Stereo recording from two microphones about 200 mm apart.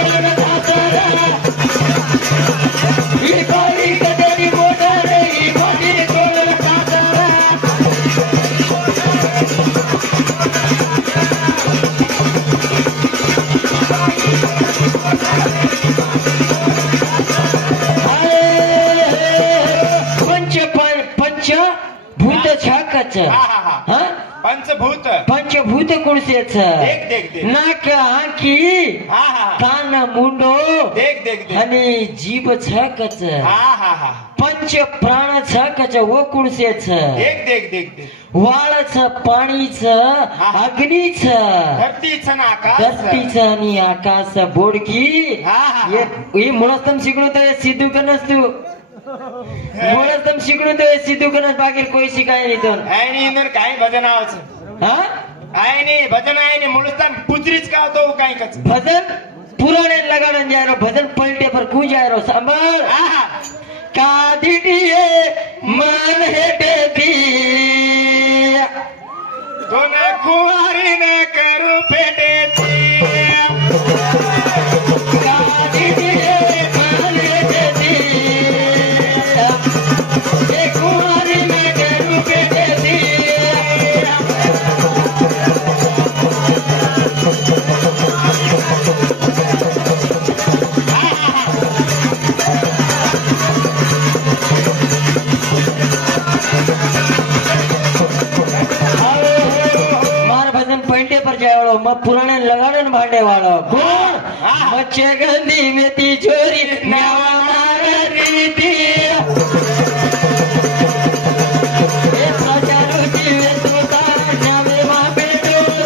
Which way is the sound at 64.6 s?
35° left (ahead or behind).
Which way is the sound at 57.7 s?
35° left (ahead or behind).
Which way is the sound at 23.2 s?
35° left (ahead or behind).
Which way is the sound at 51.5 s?
35° left (ahead or behind).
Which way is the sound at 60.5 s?
35° left (ahead or behind).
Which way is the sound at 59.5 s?
35° left (ahead or behind).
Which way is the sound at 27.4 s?
35° left (ahead or behind).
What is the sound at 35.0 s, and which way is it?
A woman's voice, 35° left (ahead or behind).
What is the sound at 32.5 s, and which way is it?
A woman's voice, 35° left (ahead or behind).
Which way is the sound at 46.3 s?
35° left (ahead or behind).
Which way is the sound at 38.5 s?
35° left (ahead or behind).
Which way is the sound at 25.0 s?
30° left (ahead or behind).